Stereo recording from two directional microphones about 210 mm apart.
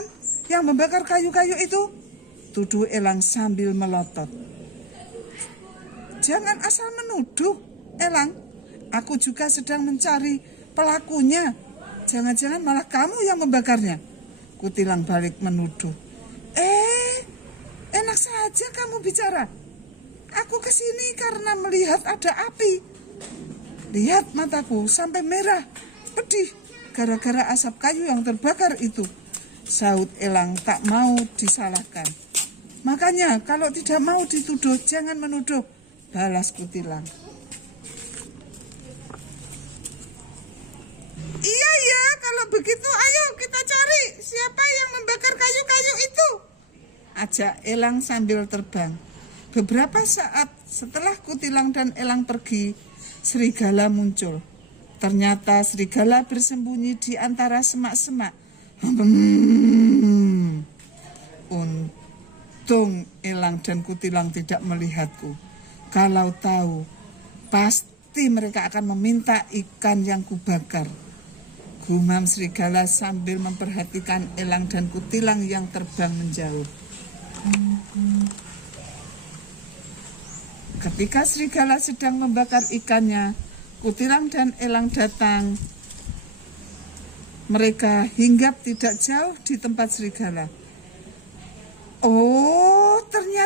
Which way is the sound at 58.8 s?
50° left (ahead or behind).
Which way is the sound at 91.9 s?
50° left (ahead or behind).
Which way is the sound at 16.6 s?
50° left (ahead or behind).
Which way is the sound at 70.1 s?
50° left (ahead or behind).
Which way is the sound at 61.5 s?
55° left (ahead or behind).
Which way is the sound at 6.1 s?
50° left (ahead or behind).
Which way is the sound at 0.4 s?
50° left (ahead or behind).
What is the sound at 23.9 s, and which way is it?
Speech, 50° left (ahead or behind).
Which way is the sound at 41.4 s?
85° left.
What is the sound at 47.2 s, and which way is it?
A woman's voice, 55° left (ahead or behind).